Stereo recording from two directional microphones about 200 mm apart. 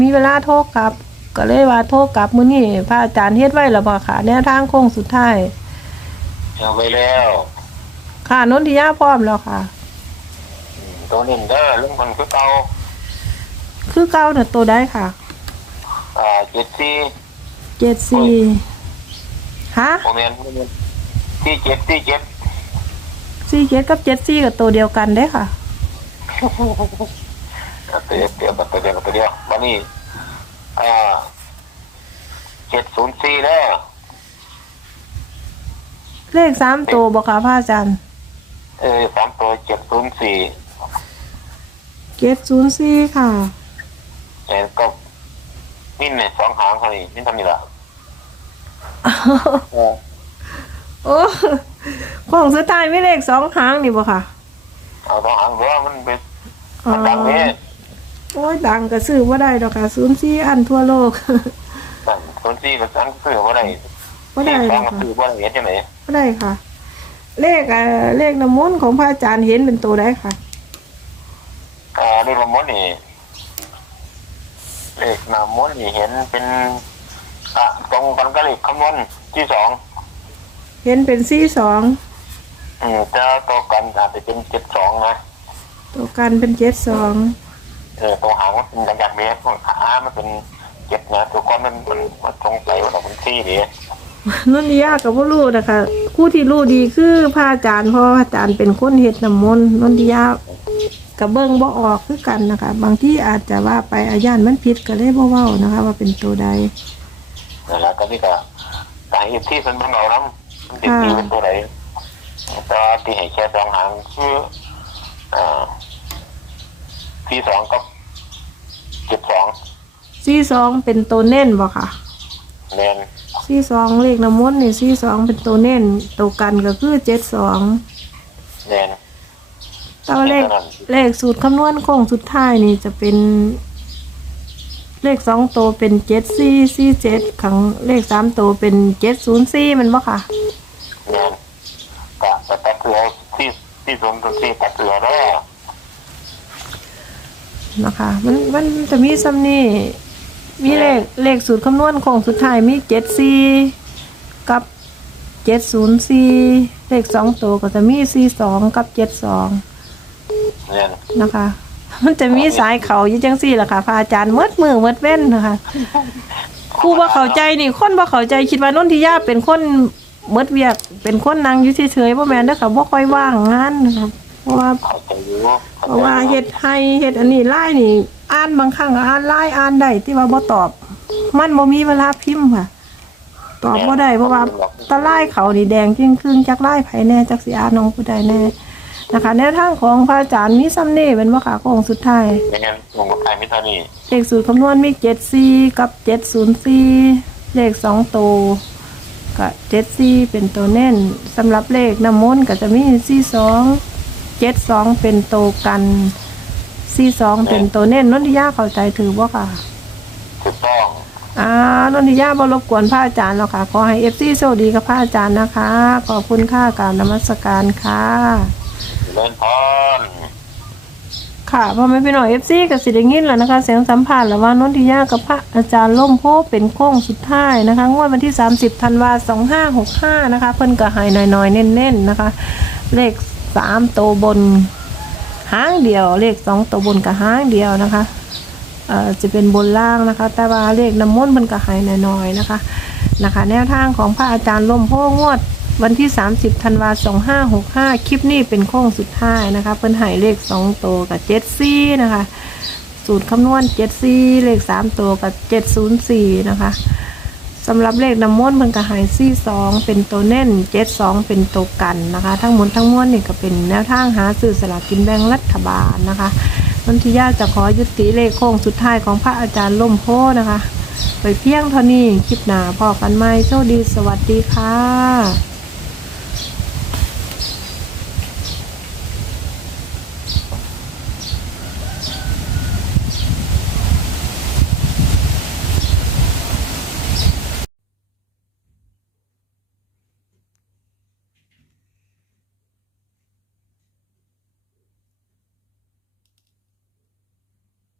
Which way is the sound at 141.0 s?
45° left (ahead or behind).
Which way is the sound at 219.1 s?
45° left (ahead or behind).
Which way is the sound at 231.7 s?
15° right (ahead or behind).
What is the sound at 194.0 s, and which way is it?
Speech, 10° right (ahead or behind).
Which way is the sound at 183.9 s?
15° right (ahead or behind).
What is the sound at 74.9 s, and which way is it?
Speech, 45° left (ahead or behind).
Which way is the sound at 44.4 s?
45° left (ahead or behind).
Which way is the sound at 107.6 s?
45° left (ahead or behind).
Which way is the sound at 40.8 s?
50° left (ahead or behind).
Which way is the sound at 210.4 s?
45° left (ahead or behind).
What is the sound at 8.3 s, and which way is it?
Speech, centre (ahead or behind).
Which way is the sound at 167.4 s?
Centre (ahead or behind).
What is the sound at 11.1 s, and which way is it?
Speech, 45° left (ahead or behind).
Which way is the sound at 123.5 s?
15° right (ahead or behind).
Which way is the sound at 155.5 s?
10° right (ahead or behind).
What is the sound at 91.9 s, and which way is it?
Speech, 45° left (ahead or behind).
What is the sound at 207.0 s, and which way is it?
Speech, 5° right (ahead or behind).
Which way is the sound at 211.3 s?
5° right (ahead or behind).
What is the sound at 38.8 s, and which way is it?
Speech, 45° left (ahead or behind).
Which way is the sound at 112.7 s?
45° left (ahead or behind).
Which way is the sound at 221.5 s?
Centre (ahead or behind).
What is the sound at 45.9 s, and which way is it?
Speech, 45° left (ahead or behind).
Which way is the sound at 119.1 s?
45° left (ahead or behind).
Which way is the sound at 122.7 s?
45° left (ahead or behind).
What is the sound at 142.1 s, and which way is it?
Speech, 45° left (ahead or behind).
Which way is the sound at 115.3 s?
45° left (ahead or behind).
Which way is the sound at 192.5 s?
45° left (ahead or behind).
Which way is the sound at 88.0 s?
45° left (ahead or behind).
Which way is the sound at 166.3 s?
50° left (ahead or behind).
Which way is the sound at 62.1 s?
45° left (ahead or behind).